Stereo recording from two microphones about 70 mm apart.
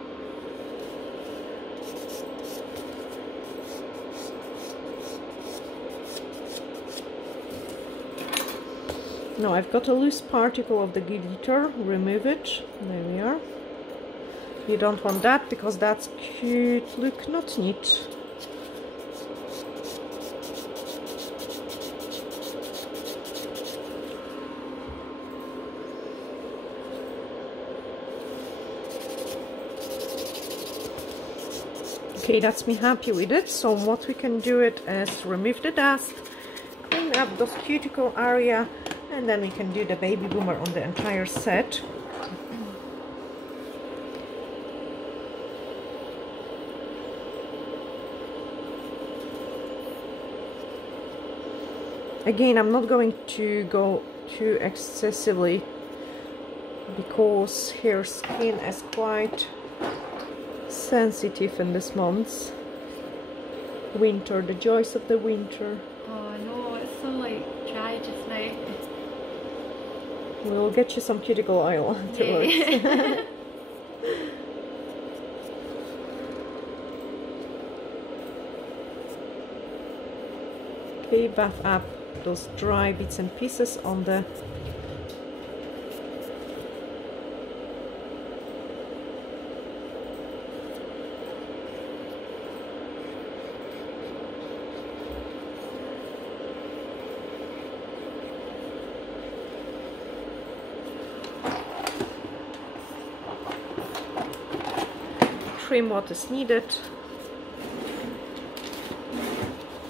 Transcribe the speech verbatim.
Now I've got a loose particle of the glitter, remove it, there we are. You don't want that because that's cute, look, not neat. Okay, that's me happy with it. So what we can do it is remove the dust, clean up those cuticle area, and then we can do the baby boomer on the entire set. Again, I'm not going to go too excessively because her skin is quite sensitive in this month. Winter, the joys of the winter. Oh, I know, it's so like dry just now. We'll get you some cuticle oil afterwards. Yeah. Okay, buff up those dry bits and pieces on the trim what is needed.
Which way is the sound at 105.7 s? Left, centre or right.
Centre.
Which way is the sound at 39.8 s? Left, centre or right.
Left.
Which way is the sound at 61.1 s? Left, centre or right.
Left.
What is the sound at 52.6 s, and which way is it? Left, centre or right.
Speech, left.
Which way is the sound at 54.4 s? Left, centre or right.
Left.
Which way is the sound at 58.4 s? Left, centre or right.
Left.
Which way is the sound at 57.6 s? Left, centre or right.
Left.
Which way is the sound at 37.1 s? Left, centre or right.
Left.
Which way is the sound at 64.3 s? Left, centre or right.
Left.